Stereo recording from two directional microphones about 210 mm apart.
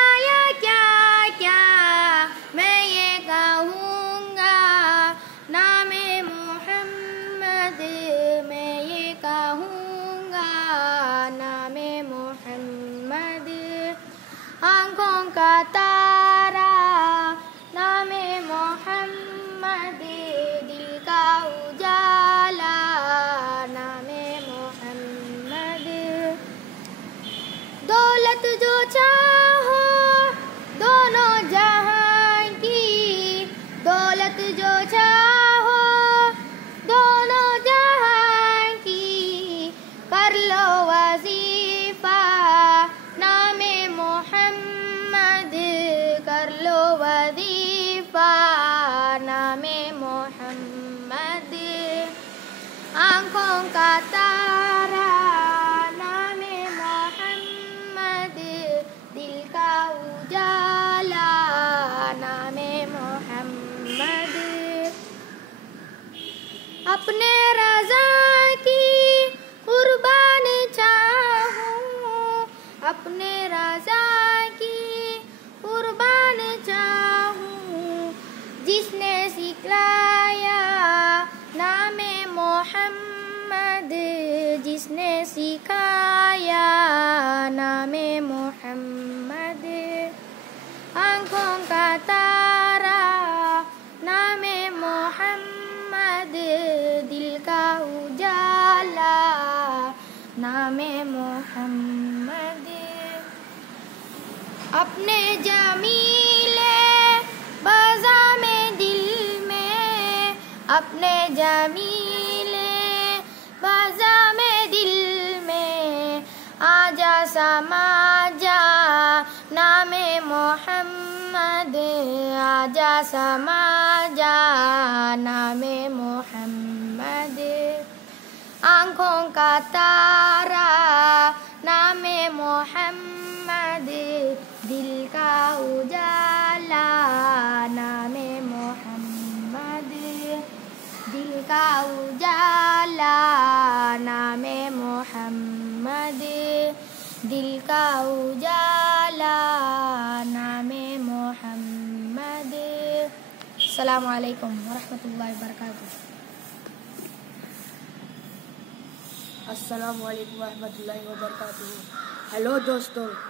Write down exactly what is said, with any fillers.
आया क्या क्या मैं ये कहूँगा, नामे मोहम्मद मैं ये कहूँगा, नामे मोहम्मद। आँखों का तारा नामे मोहम्मद, दिल का उजाला नामे मोहम्मद। दौलत जो चाहो दोनों जहां की, दौलत जो चाहो दोनों जहां की, कर लो वजीफा नामे मोहम्मद, कर लो वजीफा नामे मोहम्मद। आँखों का तारा नामे मोहम्मद, दिल का उजाला नामे मोहम्मद। अपने रज़ा की कुर्बान चाहूँ, अपने रज़ा की कुर्बान चाहूँ, जिसने सिखलाया नामे मोहम्मद, जिसने सिखाया नामे मोहम्मद। आँखों का तारा नामे मोहम्मद, दिल का उजाला नामे मोहम्मद। अपने जमीले बज़ा में दिल में, अपने जमीले बज़ा में दिल में, आजा समा जा नामे मोहम्मद, आजा समा जा नामे मोहम्मद। आँखों का तारा नामे मोहम्मद, दिल का उजाला नामे मोहम्मद, दिल का उजाला नामे मोहम्मद, दिल का उजाला नामे मोहम्मद। अस्सलामु अलैकुम वरहमतुल्लाहि वबरकातुहू। अस्सलामु अलैकुम वरहमतुल्लाहि वबरकातुहू। हेलो दोस्तों।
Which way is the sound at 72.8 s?
20° right (ahead or behind).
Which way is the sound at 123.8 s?
5° right (ahead or behind).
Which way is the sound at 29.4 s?
10° right (ahead or behind).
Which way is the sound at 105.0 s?
40° right (ahead or behind).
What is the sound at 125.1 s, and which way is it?
Child singing, 25° right (ahead or behind).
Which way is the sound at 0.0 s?
20° right (ahead or behind).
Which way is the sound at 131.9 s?
30° right (ahead or behind).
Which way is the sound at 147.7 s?
20° right (ahead or behind).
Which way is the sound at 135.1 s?
35° left (ahead or behind).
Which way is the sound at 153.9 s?
20° right (ahead or behind).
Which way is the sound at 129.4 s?
25° right (ahead or behind).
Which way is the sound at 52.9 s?
15° right (ahead or behind).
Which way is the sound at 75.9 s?
20° right (ahead or behind).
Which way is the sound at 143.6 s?
10° right (ahead or behind).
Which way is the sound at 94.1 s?
15° right (ahead or behind).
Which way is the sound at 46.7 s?
20° right (ahead or behind).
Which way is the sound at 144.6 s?
15° right (ahead or behind).